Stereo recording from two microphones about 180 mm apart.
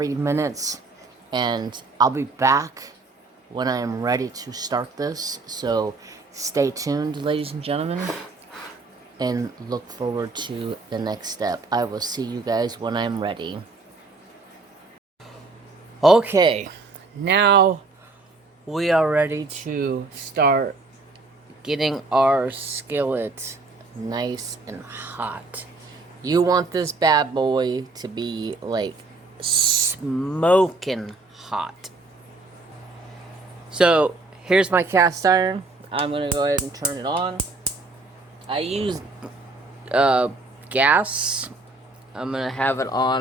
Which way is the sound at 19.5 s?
45° right (ahead or behind).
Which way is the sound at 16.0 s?
Centre (ahead or behind).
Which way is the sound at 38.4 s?
30° right (ahead or behind).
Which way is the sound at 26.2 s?
20° right (ahead or behind).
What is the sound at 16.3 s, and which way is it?
Speech, 25° right (ahead or behind).